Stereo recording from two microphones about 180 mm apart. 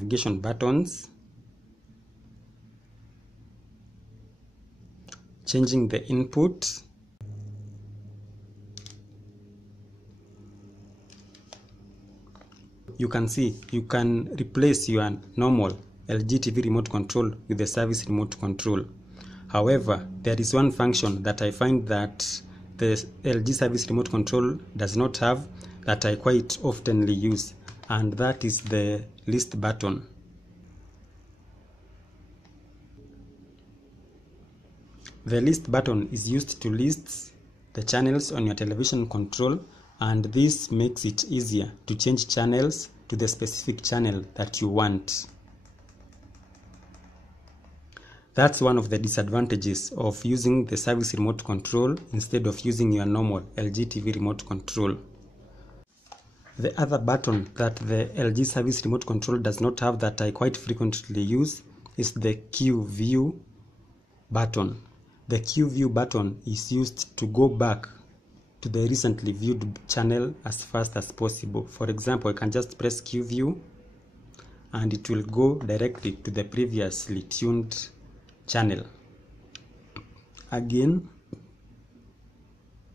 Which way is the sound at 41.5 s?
25° left (ahead or behind).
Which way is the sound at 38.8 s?
20° left (ahead or behind).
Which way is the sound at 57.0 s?
10° left (ahead or behind).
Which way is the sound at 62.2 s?
5° left (ahead or behind).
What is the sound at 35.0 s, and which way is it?
Speech, 5° left (ahead or behind).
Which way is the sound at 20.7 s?
Centre (ahead or behind).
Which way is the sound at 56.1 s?
20° left (ahead or behind).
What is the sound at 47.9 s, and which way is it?
Speech, 10° left (ahead or behind).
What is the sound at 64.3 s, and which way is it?
Speech, 5° left (ahead or behind).